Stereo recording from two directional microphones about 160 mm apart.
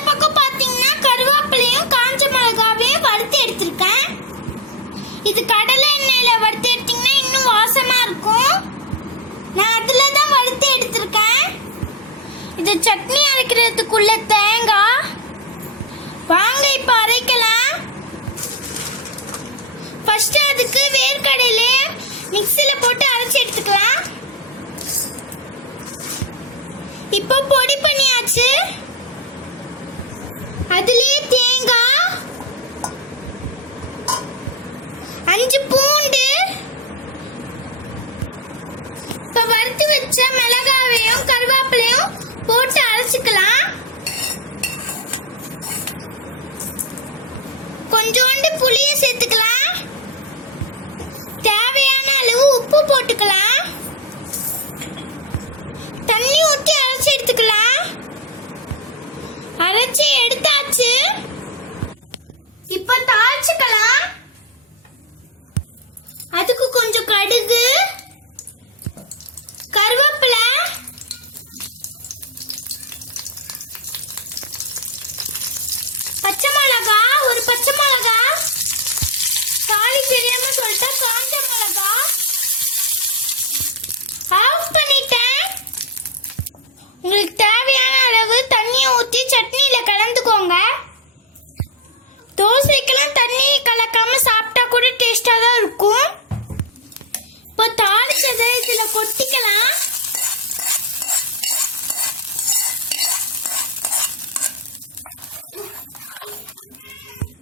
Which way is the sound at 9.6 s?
35° left (ahead or behind).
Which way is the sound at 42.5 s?
55° left (ahead or behind).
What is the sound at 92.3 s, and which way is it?
Child singing, 50° left (ahead or behind).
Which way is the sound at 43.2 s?
50° left (ahead or behind).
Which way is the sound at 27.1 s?
45° left (ahead or behind).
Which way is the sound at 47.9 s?
50° left (ahead or behind).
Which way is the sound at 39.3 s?
55° left (ahead or behind).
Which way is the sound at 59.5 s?
35° left (ahead or behind).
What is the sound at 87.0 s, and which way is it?
Child singing, 50° left (ahead or behind).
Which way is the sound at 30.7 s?
55° left (ahead or behind).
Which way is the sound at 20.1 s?
45° left (ahead or behind).